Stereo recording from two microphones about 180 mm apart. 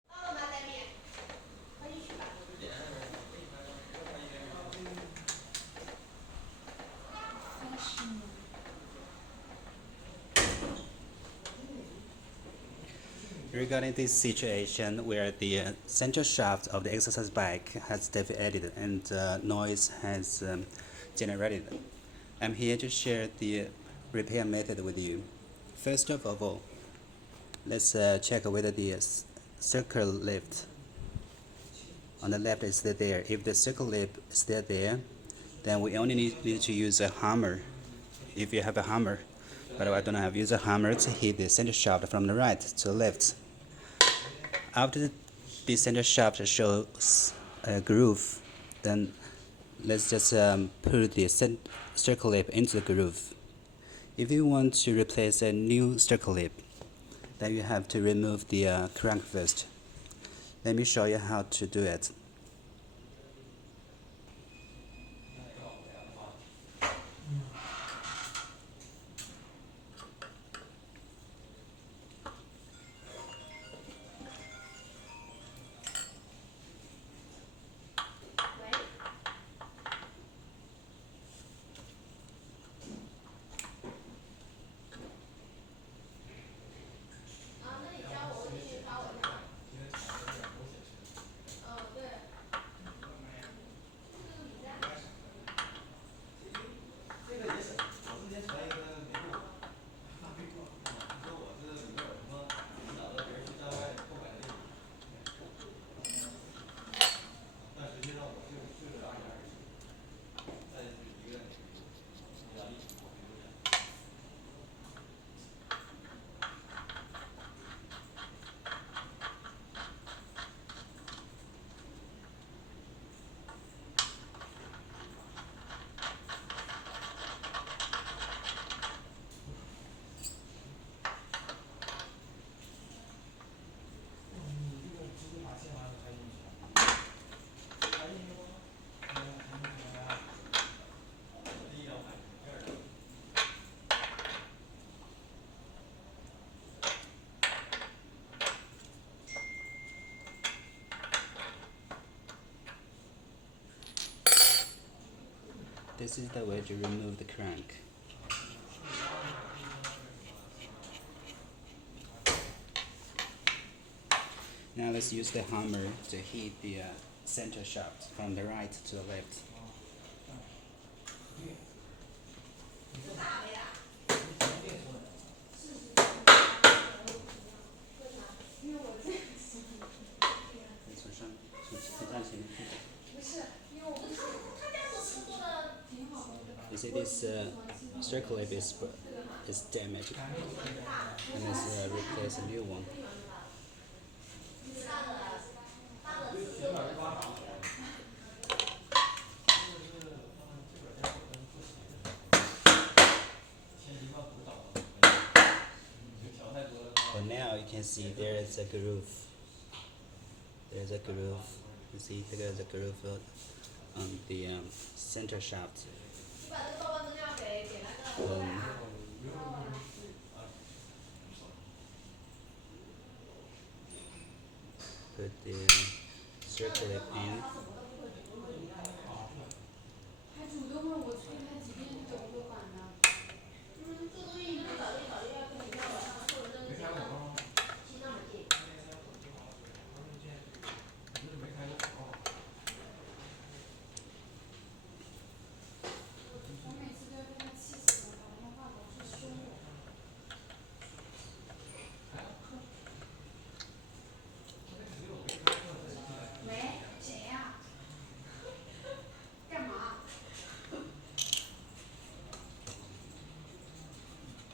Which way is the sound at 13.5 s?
Centre (ahead or behind).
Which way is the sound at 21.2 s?
Centre (ahead or behind).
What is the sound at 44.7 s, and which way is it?
Speech, 10° left (ahead or behind).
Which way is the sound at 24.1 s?
15° left (ahead or behind).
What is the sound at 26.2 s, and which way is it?
Speech, 25° left (ahead or behind).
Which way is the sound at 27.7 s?
25° left (ahead or behind).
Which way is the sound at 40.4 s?
15° left (ahead or behind).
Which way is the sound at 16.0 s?
25° left (ahead or behind).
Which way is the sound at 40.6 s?
Centre (ahead or behind).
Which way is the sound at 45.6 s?
Centre (ahead or behind).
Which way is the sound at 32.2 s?
20° left (ahead or behind).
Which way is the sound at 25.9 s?
45° left (ahead or behind).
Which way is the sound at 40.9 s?
15° right (ahead or behind).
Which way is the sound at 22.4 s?
5° left (ahead or behind).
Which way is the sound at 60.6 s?
20° left (ahead or behind).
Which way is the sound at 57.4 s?
20° left (ahead or behind).